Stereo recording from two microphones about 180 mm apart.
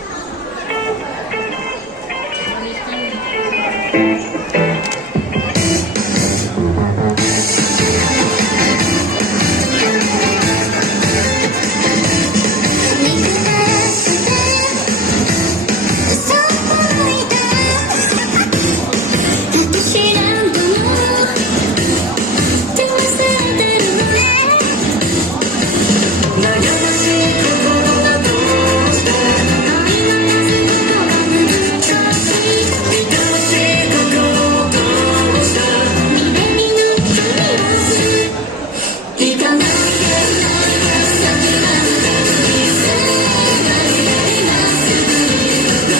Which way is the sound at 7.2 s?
55° right (ahead or behind).